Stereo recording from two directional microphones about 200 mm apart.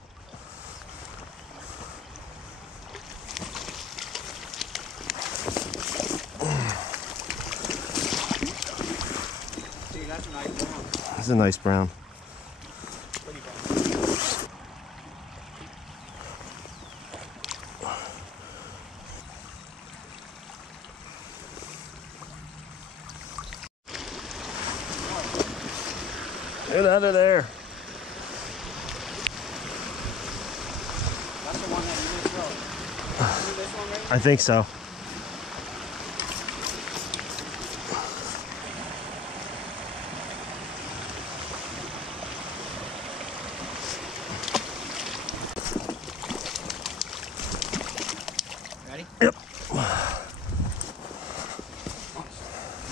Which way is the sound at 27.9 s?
Centre (ahead or behind).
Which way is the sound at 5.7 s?
Centre (ahead or behind).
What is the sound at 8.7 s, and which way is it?
Boat, 20° left (ahead or behind).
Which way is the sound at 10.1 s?
20° left (ahead or behind).